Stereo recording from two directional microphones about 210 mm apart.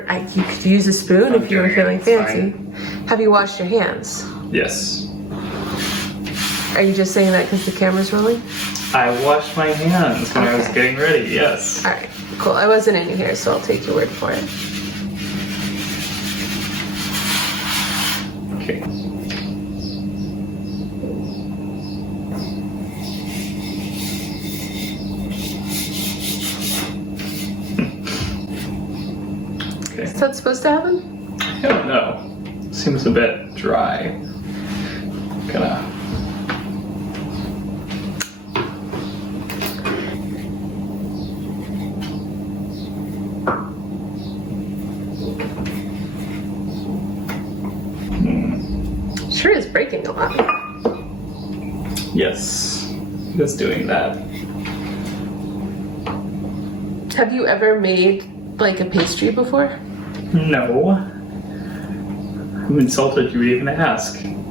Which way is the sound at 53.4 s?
Centre (ahead or behind).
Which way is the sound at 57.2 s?
20° right (ahead or behind).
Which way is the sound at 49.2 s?
15° right (ahead or behind).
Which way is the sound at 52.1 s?
Centre (ahead or behind).